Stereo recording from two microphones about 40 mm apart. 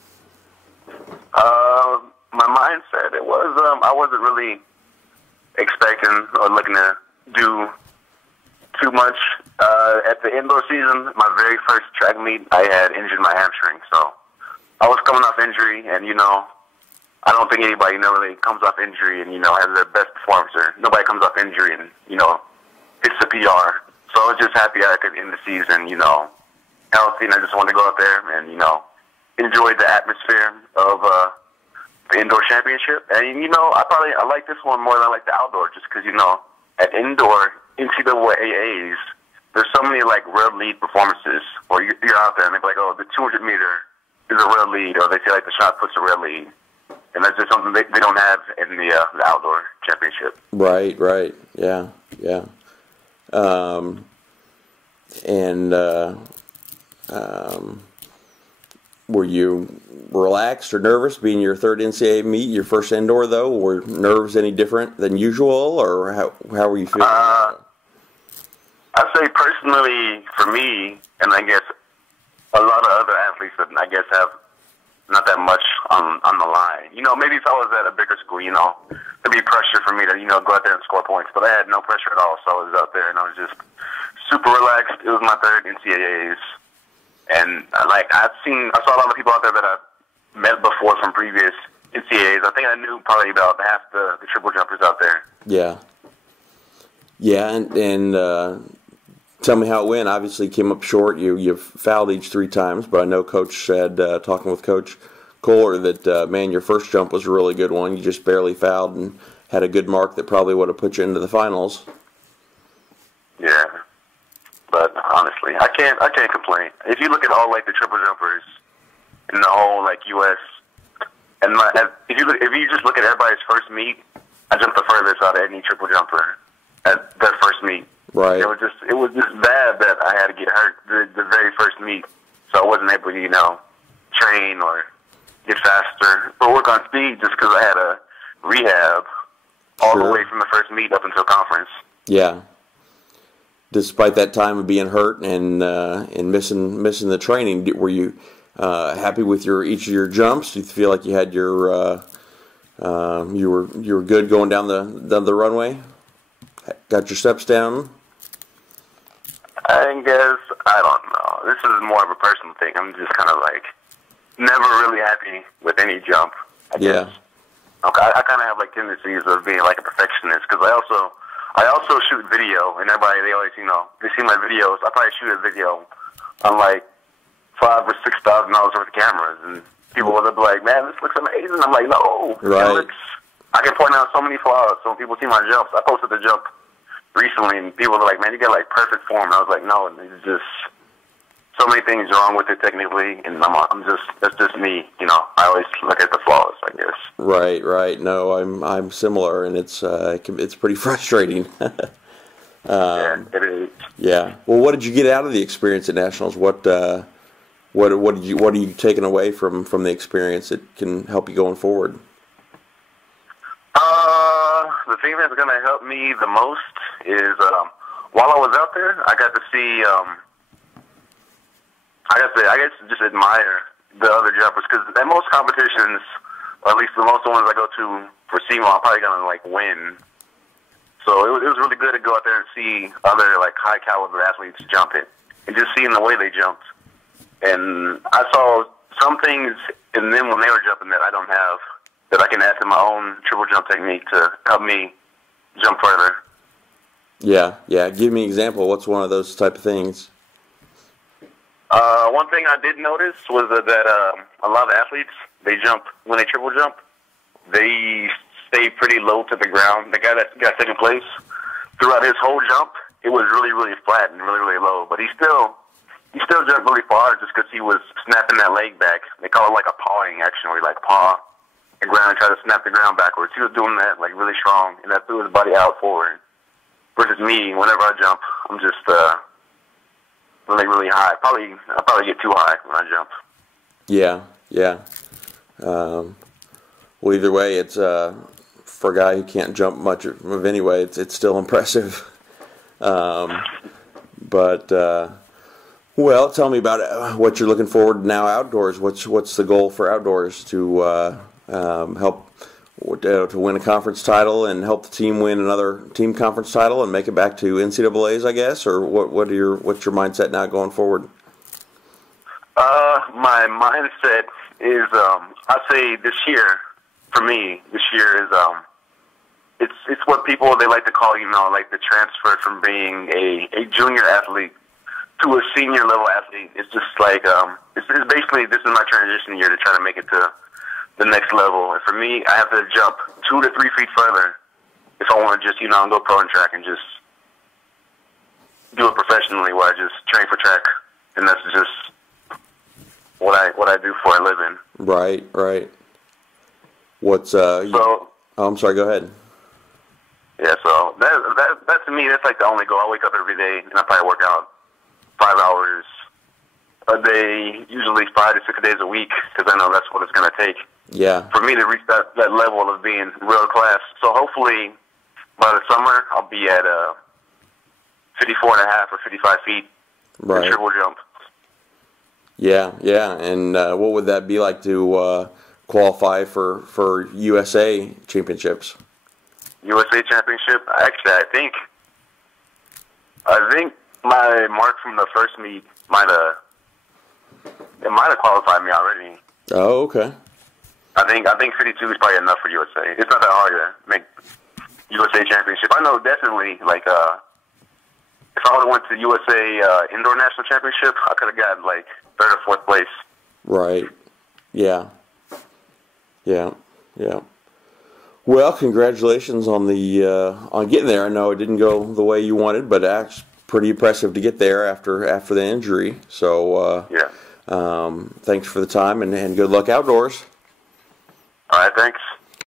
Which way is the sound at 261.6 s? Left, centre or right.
Centre.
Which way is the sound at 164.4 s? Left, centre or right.
Centre.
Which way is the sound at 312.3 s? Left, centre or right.
Centre.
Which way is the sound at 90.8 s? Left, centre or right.
Centre.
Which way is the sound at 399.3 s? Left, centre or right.
Centre.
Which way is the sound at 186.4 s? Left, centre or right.
Centre.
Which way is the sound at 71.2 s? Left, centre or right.
Centre.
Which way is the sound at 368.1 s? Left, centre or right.
Centre.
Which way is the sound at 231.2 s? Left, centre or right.
Centre.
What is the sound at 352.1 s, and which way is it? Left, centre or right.
Speech, centre.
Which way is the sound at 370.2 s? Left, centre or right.
Centre.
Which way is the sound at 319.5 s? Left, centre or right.
Centre.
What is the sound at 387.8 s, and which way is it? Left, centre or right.
A man's voice, centre.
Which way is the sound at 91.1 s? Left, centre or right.
Centre.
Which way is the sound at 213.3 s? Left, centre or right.
Centre.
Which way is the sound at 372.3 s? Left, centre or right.
Centre.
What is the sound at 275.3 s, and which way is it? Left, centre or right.
Speech, centre.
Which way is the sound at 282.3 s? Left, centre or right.
Centre.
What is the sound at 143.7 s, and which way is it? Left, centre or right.
Speech, centre.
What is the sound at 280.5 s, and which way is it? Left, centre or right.
Speech, centre.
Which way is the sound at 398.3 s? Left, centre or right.
Centre.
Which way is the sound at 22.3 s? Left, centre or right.
Centre.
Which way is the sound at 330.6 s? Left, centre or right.
Centre.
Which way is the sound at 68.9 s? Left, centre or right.
Centre.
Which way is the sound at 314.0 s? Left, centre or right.
Centre.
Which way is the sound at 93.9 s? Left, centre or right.
Centre.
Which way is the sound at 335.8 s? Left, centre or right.
Centre.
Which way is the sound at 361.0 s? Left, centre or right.
Centre.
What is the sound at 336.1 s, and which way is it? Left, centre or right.
Speech, centre.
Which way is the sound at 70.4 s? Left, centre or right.
Centre.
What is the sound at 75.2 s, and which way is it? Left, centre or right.
Speech, centre.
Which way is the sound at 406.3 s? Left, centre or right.
Centre.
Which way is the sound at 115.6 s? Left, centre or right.
Centre.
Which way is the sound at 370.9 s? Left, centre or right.
Centre.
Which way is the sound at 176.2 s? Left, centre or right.
Centre.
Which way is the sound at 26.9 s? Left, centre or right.
Centre.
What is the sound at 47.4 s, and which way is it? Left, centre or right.
Speech, centre.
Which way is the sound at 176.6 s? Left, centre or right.
Centre.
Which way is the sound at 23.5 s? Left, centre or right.
Centre.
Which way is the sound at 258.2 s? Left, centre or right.
Centre.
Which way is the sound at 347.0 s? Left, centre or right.
Centre.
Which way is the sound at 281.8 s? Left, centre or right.
Centre.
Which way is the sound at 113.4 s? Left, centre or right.
Centre.